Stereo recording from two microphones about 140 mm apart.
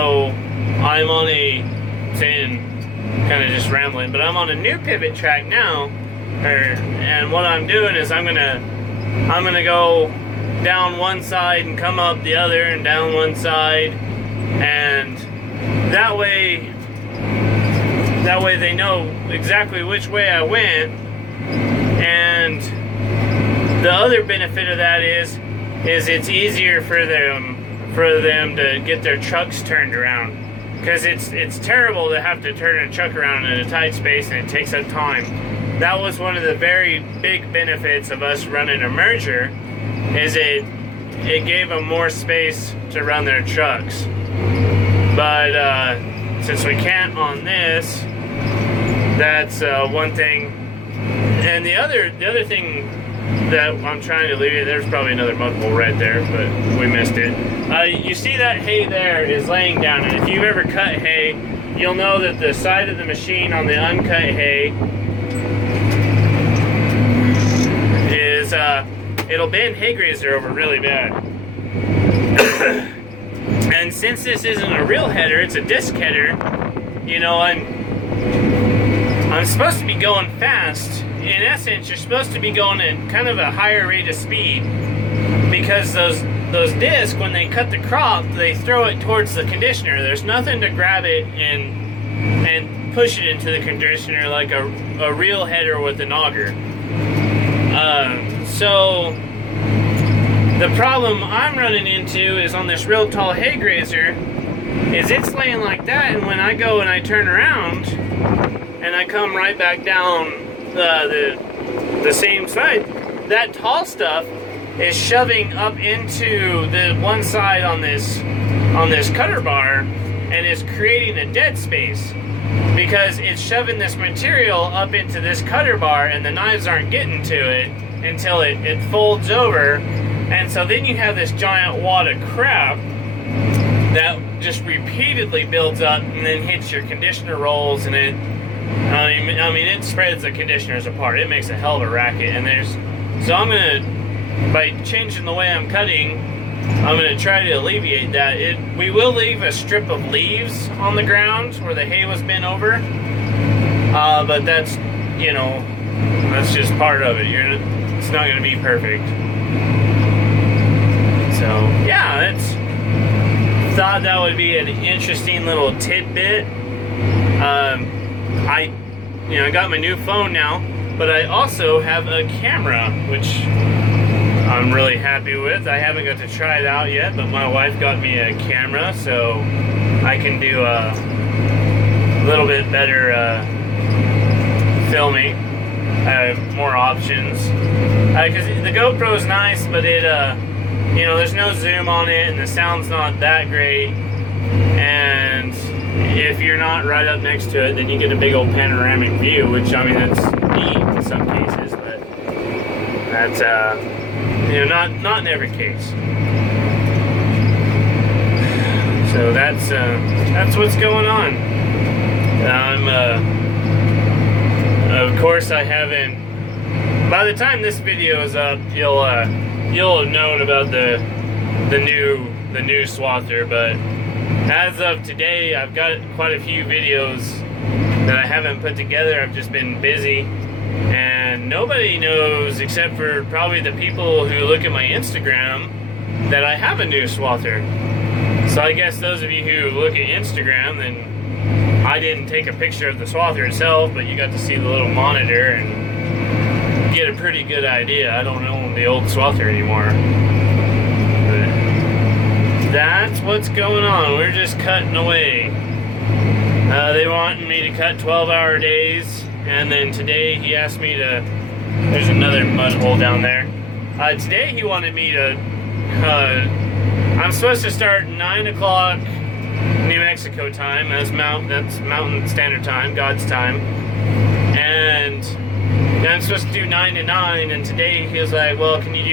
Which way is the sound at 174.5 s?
20° right (ahead or behind).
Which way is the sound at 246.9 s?
30° right (ahead or behind).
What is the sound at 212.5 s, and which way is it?
Speech, 25° right (ahead or behind).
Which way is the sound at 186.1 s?
15° right (ahead or behind).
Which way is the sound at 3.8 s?
30° right (ahead or behind).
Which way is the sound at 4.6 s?
15° right (ahead or behind).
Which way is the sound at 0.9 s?
40° right (ahead or behind).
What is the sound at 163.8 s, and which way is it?
Speech, 30° right (ahead or behind).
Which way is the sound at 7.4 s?
5° right (ahead or behind).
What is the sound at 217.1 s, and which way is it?
Speech, 30° right (ahead or behind).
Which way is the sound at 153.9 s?
25° right (ahead or behind).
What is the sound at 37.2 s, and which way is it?
Speech, 15° right (ahead or behind).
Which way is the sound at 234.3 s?
30° right (ahead or behind).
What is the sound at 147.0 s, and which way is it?
Speech, 25° right (ahead or behind).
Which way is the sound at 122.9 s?
25° right (ahead or behind).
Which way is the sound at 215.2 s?
35° right (ahead or behind).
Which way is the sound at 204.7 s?
10° right (ahead or behind).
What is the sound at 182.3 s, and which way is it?
Speech, 25° right (ahead or behind).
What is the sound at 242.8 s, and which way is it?
Speech, 15° right (ahead or behind).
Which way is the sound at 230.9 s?
30° right (ahead or behind).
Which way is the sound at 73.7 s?
20° right (ahead or behind).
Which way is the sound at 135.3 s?
25° right (ahead or behind).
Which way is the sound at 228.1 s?
25° right (ahead or behind).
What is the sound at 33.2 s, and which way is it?
Speech, centre (ahead or behind).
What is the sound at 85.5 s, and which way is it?
Speech, 20° right (ahead or behind).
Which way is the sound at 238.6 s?
30° right (ahead or behind).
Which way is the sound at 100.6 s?
35° right (ahead or behind).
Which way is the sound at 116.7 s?
25° right (ahead or behind).